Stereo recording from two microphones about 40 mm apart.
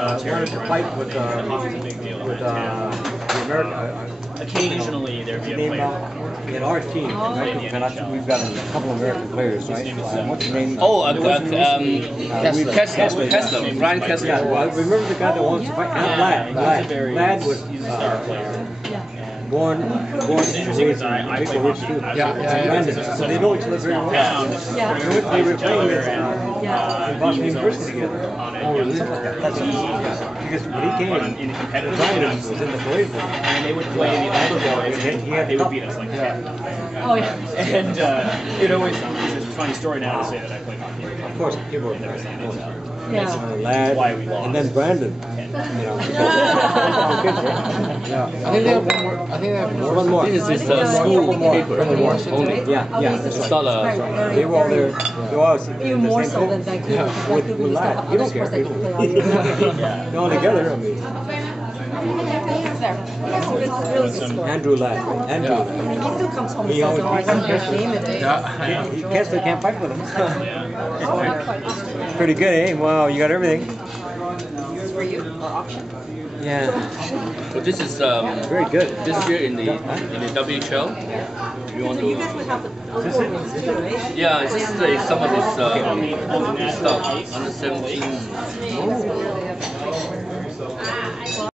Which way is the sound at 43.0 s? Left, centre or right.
Centre.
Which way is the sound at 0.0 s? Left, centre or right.
Centre.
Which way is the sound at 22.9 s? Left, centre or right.
Centre.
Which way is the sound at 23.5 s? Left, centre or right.
Centre.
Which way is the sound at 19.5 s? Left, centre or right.
Centre.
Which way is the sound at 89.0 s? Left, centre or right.
Centre.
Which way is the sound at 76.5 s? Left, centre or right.
Centre.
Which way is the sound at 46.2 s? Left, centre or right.
Centre.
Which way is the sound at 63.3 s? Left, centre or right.
Centre.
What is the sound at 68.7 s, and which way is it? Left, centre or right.
Speech, centre.